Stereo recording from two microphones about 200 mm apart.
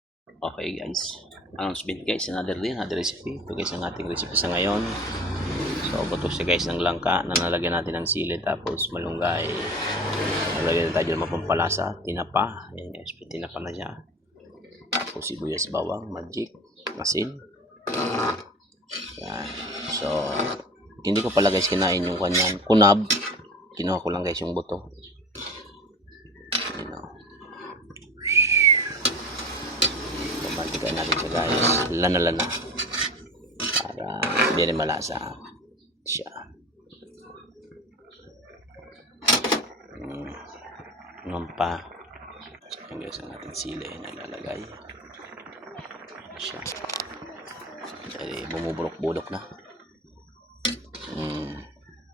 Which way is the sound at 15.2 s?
15° right (ahead or behind).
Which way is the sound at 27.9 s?
15° right (ahead or behind).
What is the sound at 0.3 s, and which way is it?
Speech, 5° left (ahead or behind).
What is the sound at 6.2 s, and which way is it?
Speech, 5° right (ahead or behind).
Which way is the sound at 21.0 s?
15° right (ahead or behind).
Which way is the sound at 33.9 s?
15° right (ahead or behind).